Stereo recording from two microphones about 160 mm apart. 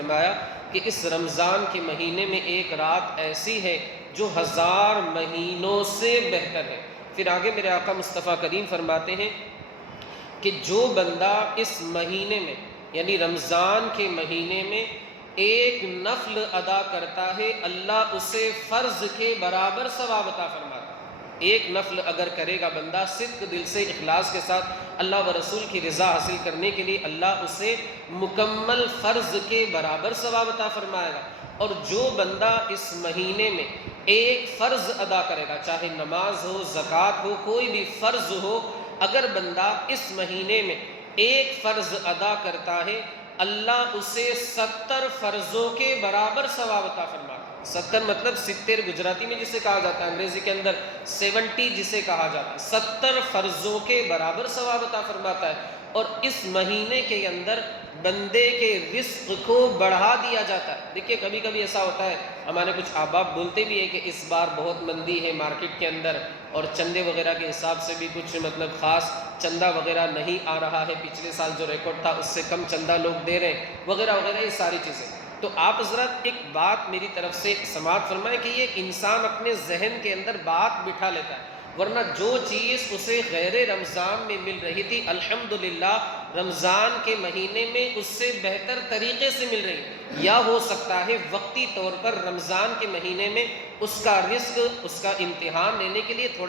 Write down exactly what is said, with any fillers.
फरमाया कि इस रमज़ान के महीने में एक रात ऐसी है जो हज़ार महीनों से बेहतर है। फिर आगे मेरे आका मुस्तफ़ा करीम फरमाते हैं कि जो बंदा इस महीने में यानी रमज़ान के महीने में एक नफल अदा करता है, अल्लाह उसे फ़र्ज़ के बराबर सवाब अता फरमाता है। एक नफल अगर करेगा बंदा सिद्क़ दिल से इखलास के साथ अल्लाह व रसूल की रज़ा हासिल करने के लिए, अल्लाह उसे मुकम्मल फ़र्ज़ के बराबर सवाब अता फरमाएगा। और जो बंदा इस महीने में एक फ़र्ज़ अदा करेगा, चाहे नमाज हो, ज़कात हो, कोई भी फ़र्ज़ हो, अगर बंदा इस महीने में एक फ़र्ज़ अदा करता है, अल्लाह उसे सत्तर फ़र्ज़ों के बराबर सवाब अता फरमाता है। सत्तर मतलब सित्तेर गुजराती में जिसे कहा जाता है, अंग्रेज़ी के अंदर सेवेंटी जिसे कहा जाता है, सत्तर फ़र्ज़ों के बराबर सवाब अता फरमाता है। और इस महीने के अंदर बंदे के रिस्क को बढ़ा दिया जाता है। देखिए कभी कभी ऐसा होता है, हमारे कुछ अहबाब बोलते भी है कि इस बार बहुत मंदी है मार्केट के अंदर और चंदे वगैरह के हिसाब से भी कुछ मतलब ख़ास चंदा वगैरह नहीं आ रहा है, पिछले साल जो रिकॉर्ड था उससे कम चंदा लोग दे रहे हैं वगैरह वगैरह, ये सारी चीज़ें। तो आप हज़रत एक बात मेरी तरफ से समाअत फरमाएं कि ये इंसान अपने जहन के अंदर बात बिठा लेता है, वरना जो चीज़ उसे गैर रमज़ान में मिल रही थी अल्हम्दुलिल्लाह रमज़ान के महीने में उससे बेहतर तरीक़े से मिल रही। या हो सकता है वक्ती तौर पर रमज़ान के महीने में उसका रिस्क, उसका इम्तिहान लेने के लिए थोड़ा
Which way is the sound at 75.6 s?
45° left (ahead or behind).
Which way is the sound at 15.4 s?
40° left (ahead or behind).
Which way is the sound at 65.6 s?
40° left (ahead or behind).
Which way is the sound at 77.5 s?
40° left (ahead or behind).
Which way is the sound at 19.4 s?
35° left (ahead or behind).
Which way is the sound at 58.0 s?
50° left (ahead or behind).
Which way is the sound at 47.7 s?
45° left (ahead or behind).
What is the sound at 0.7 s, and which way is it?
Speech, 40° left (ahead or behind).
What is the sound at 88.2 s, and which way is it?
A woman's voice, 40° left (ahead or behind).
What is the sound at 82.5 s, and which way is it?
Speech, 40° left (ahead or behind).